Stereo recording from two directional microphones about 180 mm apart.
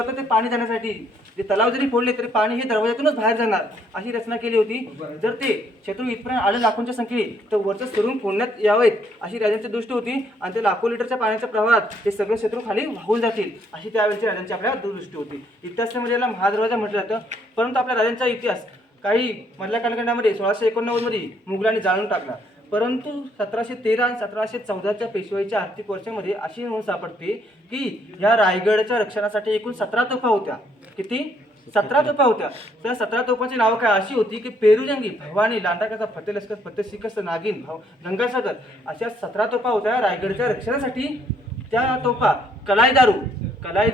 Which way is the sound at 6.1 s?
5° right (ahead or behind).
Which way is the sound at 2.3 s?
Centre (ahead or behind).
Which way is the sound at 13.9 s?
10° left (ahead or behind).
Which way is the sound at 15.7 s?
15° left (ahead or behind).